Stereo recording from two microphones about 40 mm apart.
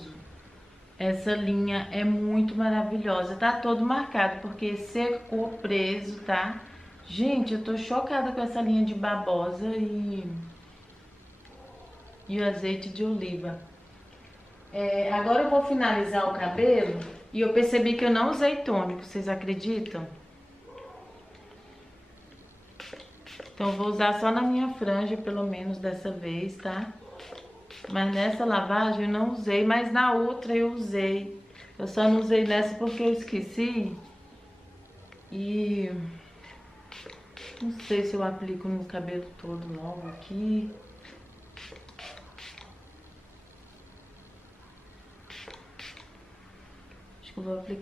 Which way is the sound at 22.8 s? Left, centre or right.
Centre.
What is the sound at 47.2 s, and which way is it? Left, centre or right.
Speech, centre.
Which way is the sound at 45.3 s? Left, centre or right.
Centre.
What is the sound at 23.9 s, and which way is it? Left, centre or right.
Speech, centre.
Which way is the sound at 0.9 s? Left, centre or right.
Centre.